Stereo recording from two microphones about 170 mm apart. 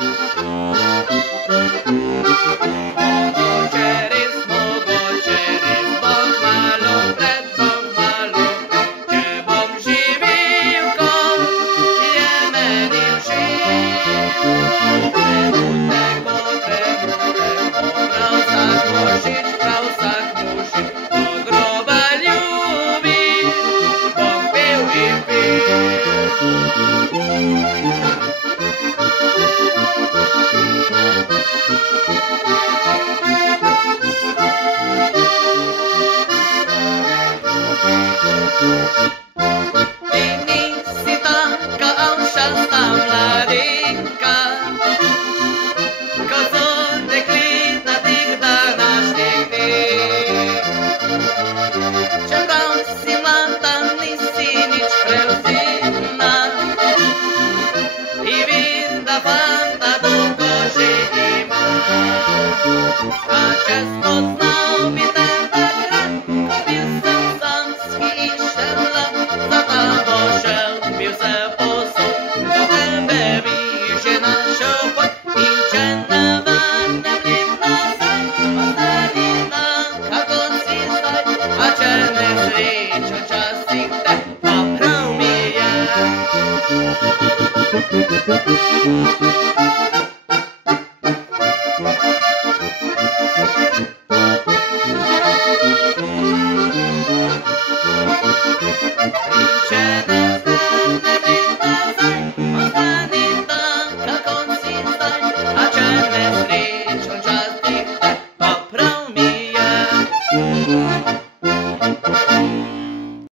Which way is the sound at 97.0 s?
25° right (ahead or behind).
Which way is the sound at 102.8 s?
Centre (ahead or behind).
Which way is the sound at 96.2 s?
45° right (ahead or behind).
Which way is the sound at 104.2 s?
25° right (ahead or behind).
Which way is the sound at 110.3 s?
35° right (ahead or behind).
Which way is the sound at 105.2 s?
25° right (ahead or behind).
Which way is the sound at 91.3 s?
25° right (ahead or behind).